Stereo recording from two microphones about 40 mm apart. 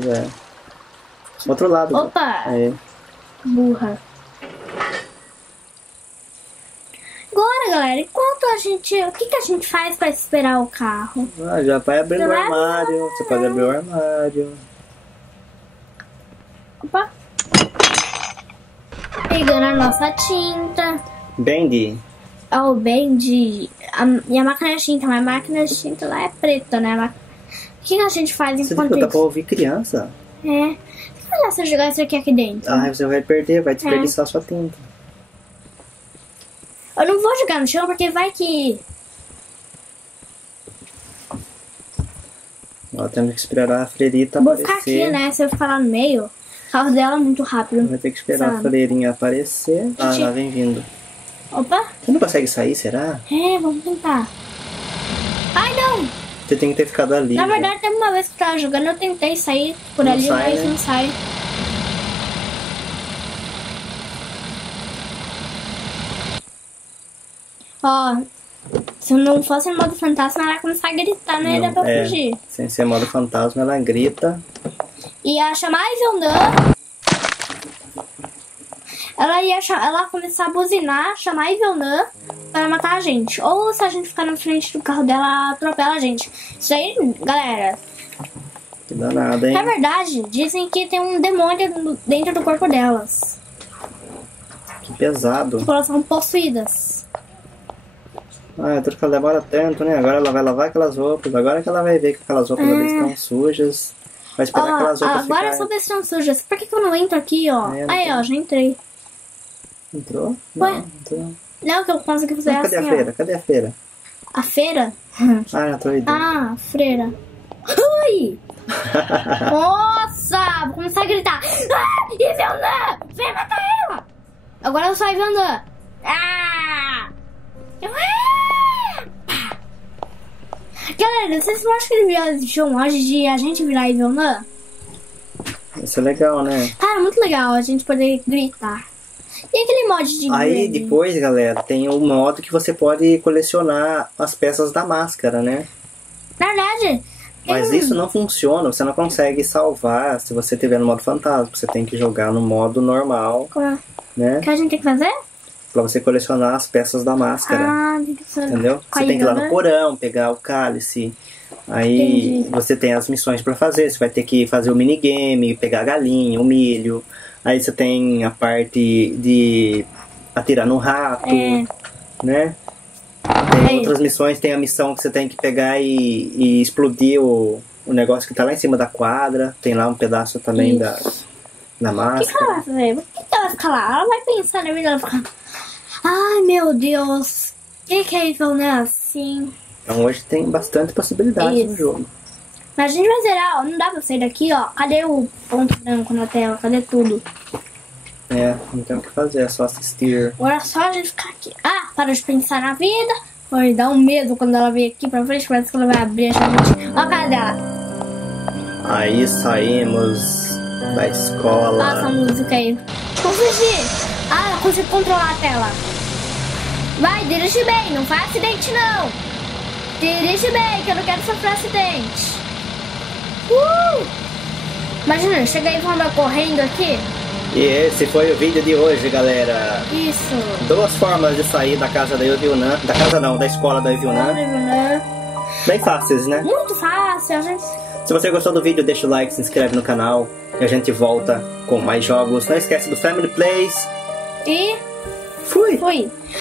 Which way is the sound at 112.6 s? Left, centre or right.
Right.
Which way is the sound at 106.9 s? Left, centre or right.
Right.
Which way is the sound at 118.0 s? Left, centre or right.
Right.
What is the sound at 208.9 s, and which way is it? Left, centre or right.
A woman's voice, right.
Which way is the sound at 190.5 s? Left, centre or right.
Right.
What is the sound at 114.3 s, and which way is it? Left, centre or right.
A woman's voice, right.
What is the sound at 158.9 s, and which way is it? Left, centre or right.
Speech, right.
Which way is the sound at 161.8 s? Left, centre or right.
Right.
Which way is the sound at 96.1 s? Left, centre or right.
Right.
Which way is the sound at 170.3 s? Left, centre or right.
Right.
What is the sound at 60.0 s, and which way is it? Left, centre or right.
Speech, centre.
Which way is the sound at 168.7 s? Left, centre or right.
Right.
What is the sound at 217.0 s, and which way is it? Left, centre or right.
Speech, centre.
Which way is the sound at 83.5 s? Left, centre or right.
Right.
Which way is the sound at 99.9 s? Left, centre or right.
Right.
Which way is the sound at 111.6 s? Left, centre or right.
Right.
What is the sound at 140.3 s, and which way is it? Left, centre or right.
Speech, right.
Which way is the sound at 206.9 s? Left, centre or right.
Right.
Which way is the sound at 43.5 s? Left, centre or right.
Right.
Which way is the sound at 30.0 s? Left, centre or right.
Centre.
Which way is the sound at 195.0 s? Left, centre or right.
Centre.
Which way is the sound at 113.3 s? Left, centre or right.
Right.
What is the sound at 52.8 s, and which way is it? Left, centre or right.
A woman's voice, centre.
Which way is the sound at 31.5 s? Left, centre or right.
Right.